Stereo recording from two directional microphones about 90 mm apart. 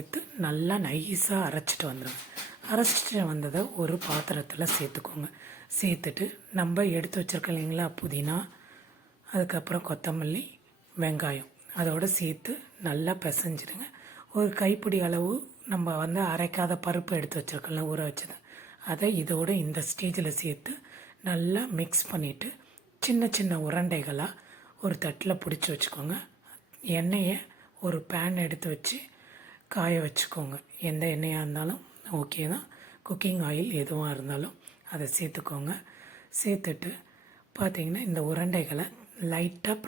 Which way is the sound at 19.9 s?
30° right (ahead or behind).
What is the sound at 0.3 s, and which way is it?
Speech, 25° right (ahead or behind).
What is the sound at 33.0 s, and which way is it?
A woman's voice, 30° right (ahead or behind).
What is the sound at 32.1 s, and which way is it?
Speech, 50° right (ahead or behind).